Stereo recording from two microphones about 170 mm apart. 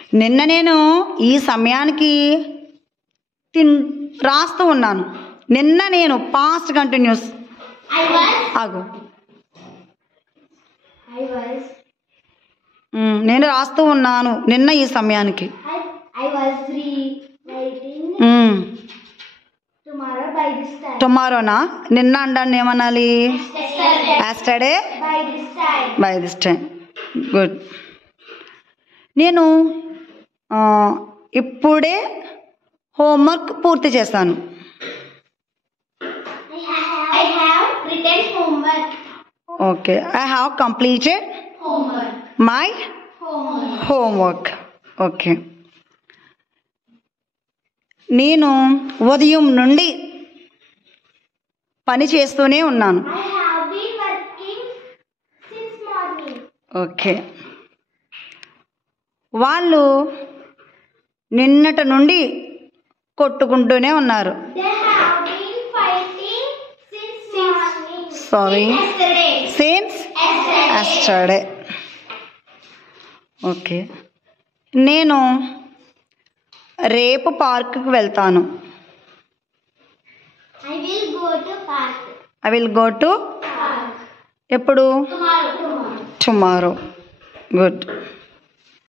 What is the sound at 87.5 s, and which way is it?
Speech, 10° right (ahead or behind).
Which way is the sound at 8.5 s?
Centre (ahead or behind).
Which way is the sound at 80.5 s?
Centre (ahead or behind).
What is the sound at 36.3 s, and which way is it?
Child singing, centre (ahead or behind).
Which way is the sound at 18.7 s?
Centre (ahead or behind).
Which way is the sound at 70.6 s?
15° right (ahead or behind).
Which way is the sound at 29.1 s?
10° right (ahead or behind).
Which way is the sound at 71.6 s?
5° right (ahead or behind).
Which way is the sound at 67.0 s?
Centre (ahead or behind).